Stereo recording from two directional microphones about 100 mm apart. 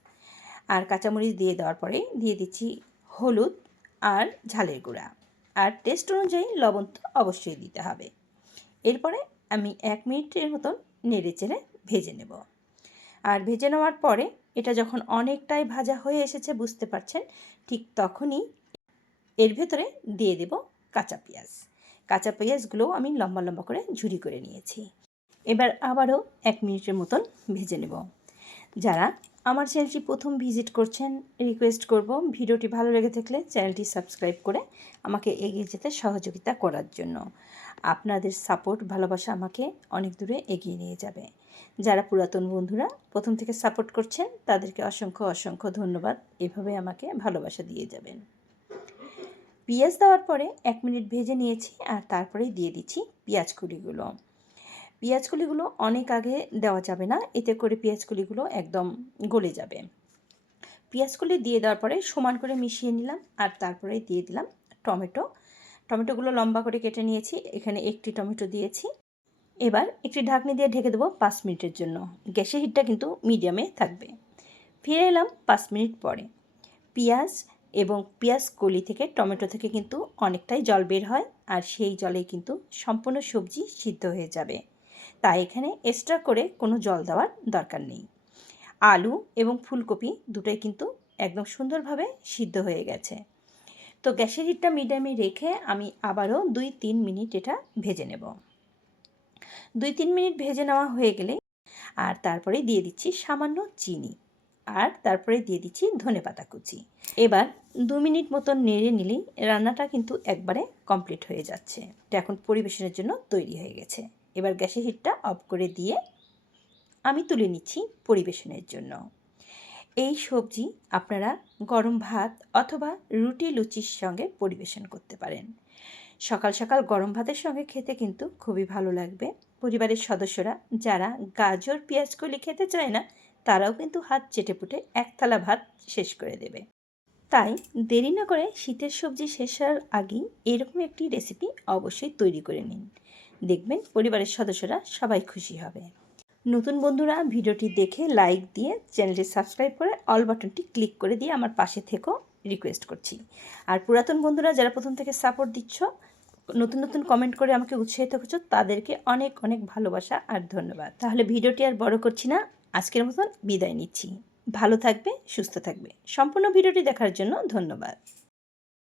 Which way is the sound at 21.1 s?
25° left (ahead or behind).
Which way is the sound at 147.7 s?
30° left (ahead or behind).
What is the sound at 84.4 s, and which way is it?
Speech, 25° left (ahead or behind).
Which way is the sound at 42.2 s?
20° left (ahead or behind).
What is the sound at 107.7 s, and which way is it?
A woman's voice, 10° left (ahead or behind).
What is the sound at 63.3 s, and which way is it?
A woman's voice, 25° left (ahead or behind).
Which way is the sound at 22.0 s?
30° left (ahead or behind).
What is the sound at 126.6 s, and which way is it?
A woman's voice, 15° left (ahead or behind).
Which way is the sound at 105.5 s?
20° left (ahead or behind).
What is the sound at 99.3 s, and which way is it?
A woman's voice, 15° left (ahead or behind).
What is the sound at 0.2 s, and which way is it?
A woman's voice, 30° left (ahead or behind).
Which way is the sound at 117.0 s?
15° left (ahead or behind).